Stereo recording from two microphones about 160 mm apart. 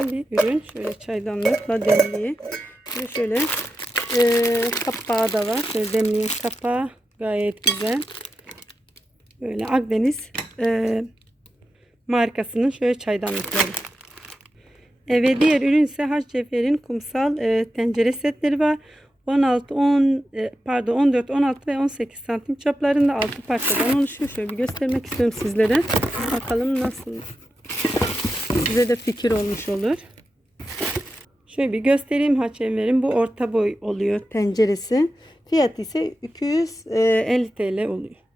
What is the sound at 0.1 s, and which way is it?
Speech, 10° right (ahead or behind).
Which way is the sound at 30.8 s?
5° right (ahead or behind).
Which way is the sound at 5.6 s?
40° left (ahead or behind).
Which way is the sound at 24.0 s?
15° left (ahead or behind).